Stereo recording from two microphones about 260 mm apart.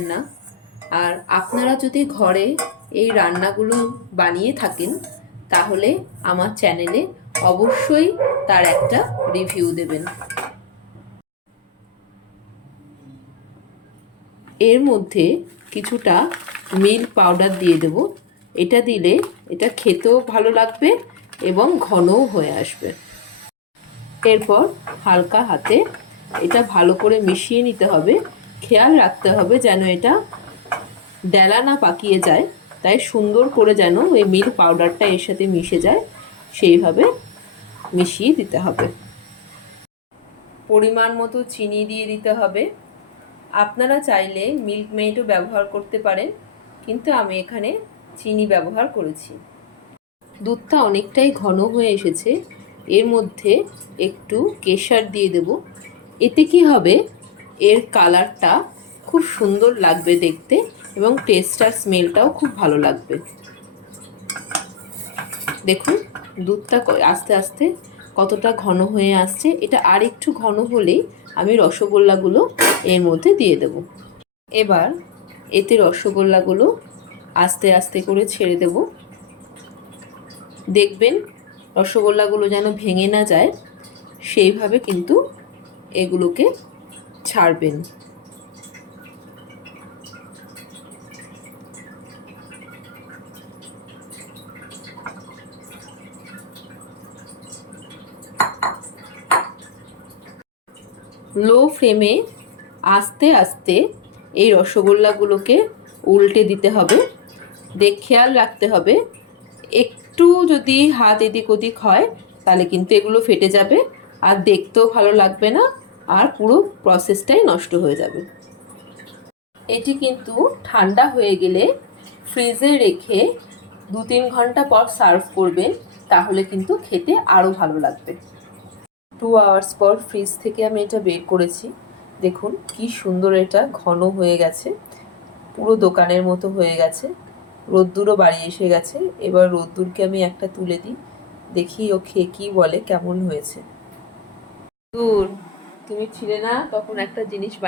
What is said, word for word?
না। আর আপনারা যদি ঘরে এই রান্নাগুলো বানিয়ে থাকেন তাহলে আমার চ্যানেলে অবশ্যই তার একটা রিভিউ দেবেন। এর মধ্যে কিছুটা মিল্ক পাউডার দিয়ে দেব। এটা দিলে এটা খেতেও ভালো লাগবে এবং ঘনও হয়ে আসবে। এরপর হালকা হাতে এটা ভালো করে মিশিয়ে নিতে হবে। খেয়াল রাখতে হবে যেন এটা ডেলা না পাকিয়ে যায়, তাই সুন্দর করে যেন ওই মিল্ক পাউডারটা এর সাথে মিশে যায় সেইভাবে মিশিয়ে দিতে হবে। পরিমাণ মতো চিনি দিয়ে দিতে হবে। আপনারা চাইলে মিল্ক মেডও ব্যবহার করতে পারেন, কিন্তু আমি এখানে চিনি ব্যবহার করেছি। দুধটা অনেকটাই ঘন হয়ে এসেছে। এর মধ্যে একটু কেশর দিয়ে দেব। এতে কি হবে, এর কালারটা খুব সুন্দর লাগবে দেখতে এবং টেস্ট আর স্মেলটাও খুব ভালো লাগবে। দেখুন দুধটা আস্তে আস্তে কতটা ঘন হয়ে আসছে। এটা আর একটু ঘন হলেই আমি রসগোল্লাগুলো এর মধ্যে দিয়ে দেব। এবার এতে রসগোল্লাগুলো আস্তে আস্তে করে ছেড়ে দেব। দেখবেন রসগোল্লাগুলো যেন ভেঙে না যায়, সেইভাবে কিন্তু এগুলোকে ছাড়বেন। লো ফ্লেমে আস্তে আস্তে এই রসগোল্লাগুলোকে উল্টে দিতে হবে। দেখ খেয়াল রাখতে হবে, একটু যদি হাত এদিক ওদিক হয় তাহলে কিন্তু এগুলো ফেটে যাবে, আর দেখতেও ভালো লাগবে না, আর পুরো প্রসেসটাই নষ্ট হয়ে যাবে। এটি কিন্তু ঠান্ডা হয়ে গেলে ফ্রিজে রেখে দু তিন ঘন্টা পর সার্ভ করবেন, তাহলে কিন্তু খেতে আরও ভালো লাগবে। টু আওয়ার্স পর ফ্রিজ থেকে আমি এটা বের করেছি। দেখুন কি সুন্দর এটা ঘন হয়ে গেছে, পুরো দোকানের মতো হয়ে গেছে। রোদ্দুরও বাড়ি এসে গেছে। এবার রোদ্দুরকে আমি একটা তুলে দিই, দেখি ও খেয়ে কী বলে, কেমন হয়েছে। দূর তুমি ছিলে না তখন একটা জিনিস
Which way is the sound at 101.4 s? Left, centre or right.
Left.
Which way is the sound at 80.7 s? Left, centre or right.
Left.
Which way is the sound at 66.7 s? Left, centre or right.
Left.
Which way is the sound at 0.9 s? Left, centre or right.
Left.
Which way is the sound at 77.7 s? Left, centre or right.
Left.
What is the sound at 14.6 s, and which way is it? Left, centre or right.
Speech, left.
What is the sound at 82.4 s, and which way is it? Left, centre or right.
A woman's voice, left.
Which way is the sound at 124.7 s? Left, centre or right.
Left.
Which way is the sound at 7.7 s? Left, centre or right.
Left.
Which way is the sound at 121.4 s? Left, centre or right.
Centre.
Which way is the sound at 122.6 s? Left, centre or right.
Left.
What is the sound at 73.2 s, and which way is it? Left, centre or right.
A woman's voice, left.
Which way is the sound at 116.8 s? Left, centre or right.
Left.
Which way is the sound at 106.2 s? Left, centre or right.
Left.